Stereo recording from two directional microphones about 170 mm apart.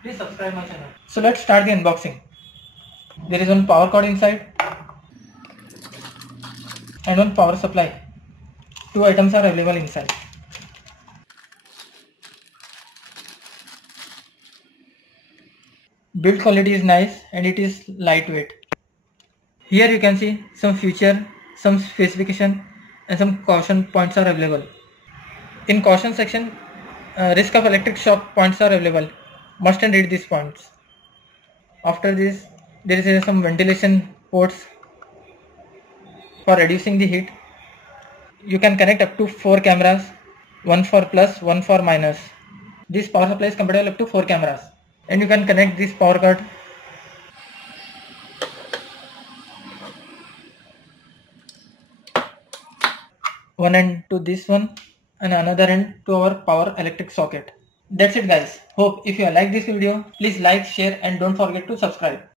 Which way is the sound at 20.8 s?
90° left.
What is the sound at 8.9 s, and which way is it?
Speech, 45° left (ahead or behind).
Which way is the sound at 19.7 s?
90° left.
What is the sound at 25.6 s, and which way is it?
Speech, 75° left (ahead or behind).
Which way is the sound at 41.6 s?
65° left (ahead or behind).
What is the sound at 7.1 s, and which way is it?
Speech, 30° left (ahead or behind).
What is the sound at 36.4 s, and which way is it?
Speech, 65° left (ahead or behind).